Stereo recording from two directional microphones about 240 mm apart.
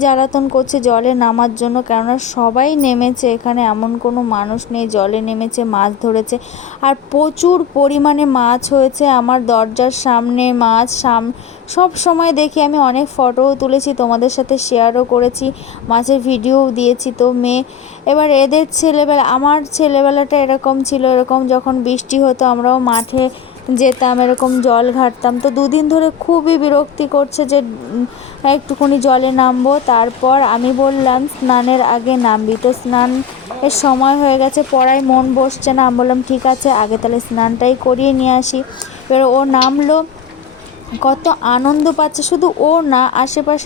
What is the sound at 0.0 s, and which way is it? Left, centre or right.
A woman's voice, left.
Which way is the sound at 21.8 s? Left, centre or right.
Left.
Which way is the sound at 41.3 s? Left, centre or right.
Left.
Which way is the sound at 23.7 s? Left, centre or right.
Left.